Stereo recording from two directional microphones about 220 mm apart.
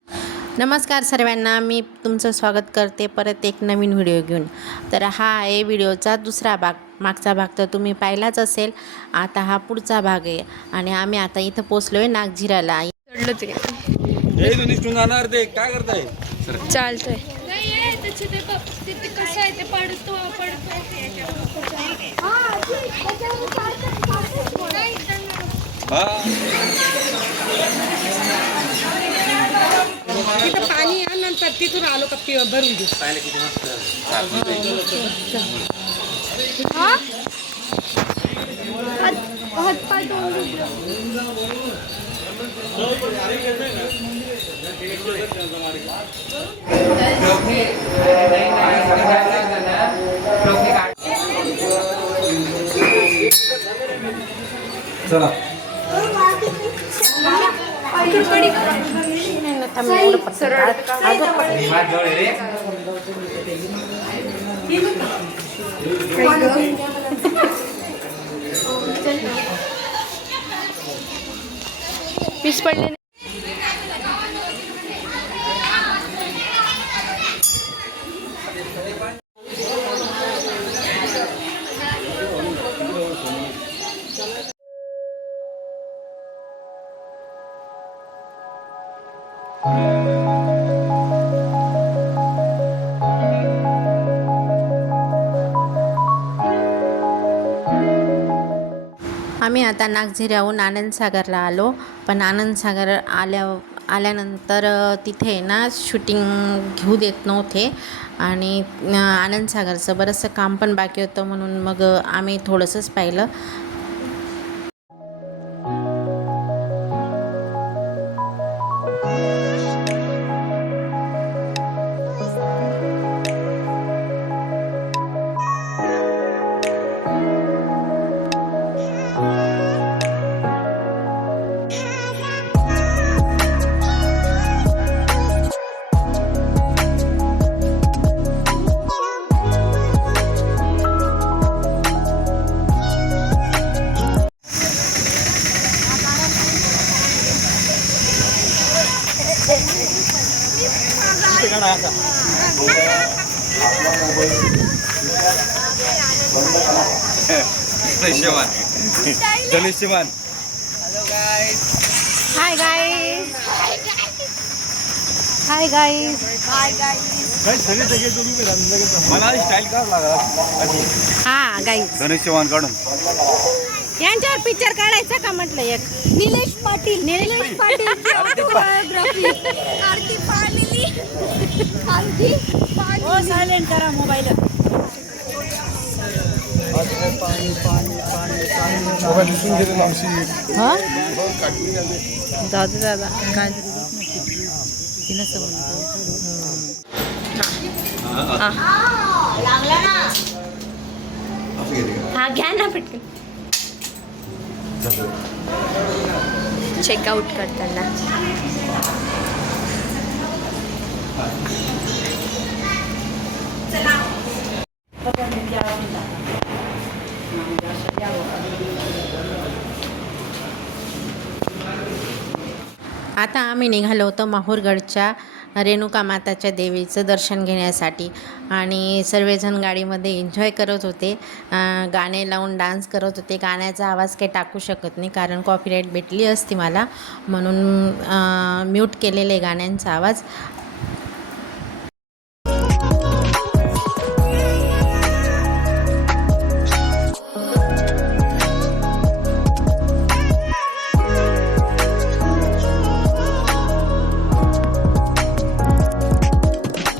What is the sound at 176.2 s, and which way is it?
A child's voice, 20° left (ahead or behind).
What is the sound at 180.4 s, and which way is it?
Music, 25° right (ahead or behind).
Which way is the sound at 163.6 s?
20° right (ahead or behind).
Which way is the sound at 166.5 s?
15° left (ahead or behind).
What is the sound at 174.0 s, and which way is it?
Speech, 5° right (ahead or behind).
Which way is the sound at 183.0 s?
20° right (ahead or behind).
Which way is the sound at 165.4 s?
10° right (ahead or behind).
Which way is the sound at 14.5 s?
30° right (ahead or behind).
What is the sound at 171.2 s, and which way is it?
Speech, 5° right (ahead or behind).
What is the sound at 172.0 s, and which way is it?
Cricket, 10° left (ahead or behind).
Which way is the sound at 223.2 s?
55° left (ahead or behind).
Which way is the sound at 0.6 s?
45° left (ahead or behind).